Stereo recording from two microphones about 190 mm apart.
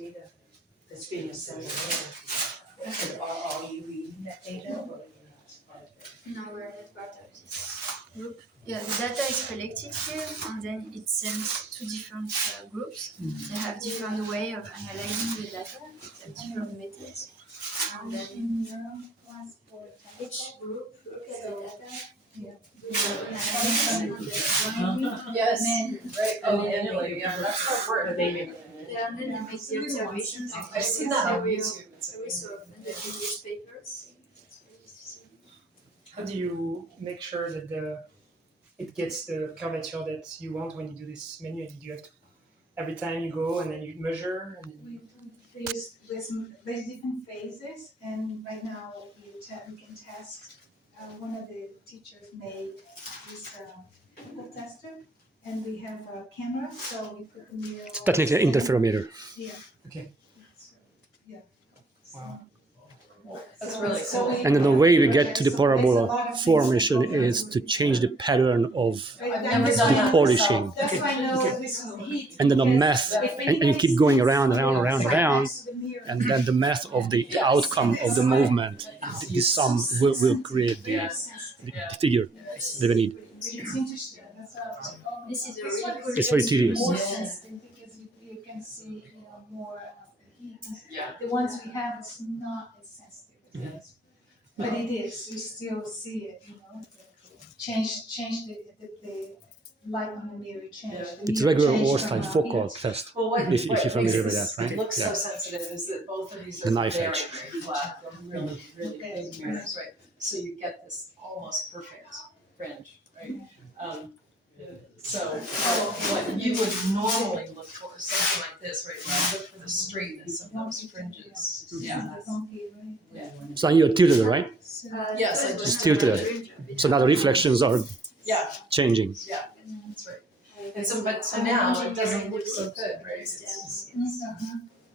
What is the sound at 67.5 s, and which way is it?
Speech, 25° right (ahead or behind).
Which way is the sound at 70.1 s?
25° right (ahead or behind).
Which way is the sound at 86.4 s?
25° right (ahead or behind).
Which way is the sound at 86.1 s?
10° right (ahead or behind).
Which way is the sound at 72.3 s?
25° right (ahead or behind).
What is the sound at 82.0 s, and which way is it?
A man's voice, 30° right (ahead or behind).